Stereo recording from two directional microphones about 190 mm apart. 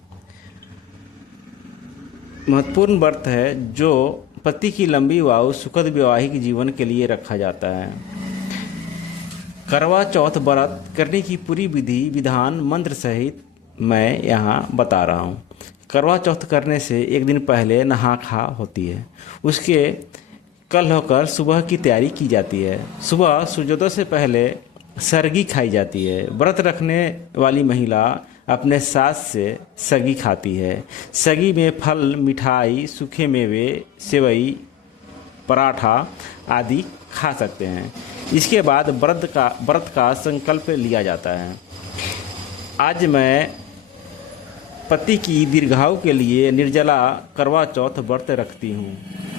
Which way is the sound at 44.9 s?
45° left (ahead or behind).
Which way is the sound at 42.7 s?
45° left (ahead or behind).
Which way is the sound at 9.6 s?
40° left (ahead or behind).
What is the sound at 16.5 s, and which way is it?
Speech, 40° left (ahead or behind).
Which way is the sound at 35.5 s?
45° left (ahead or behind).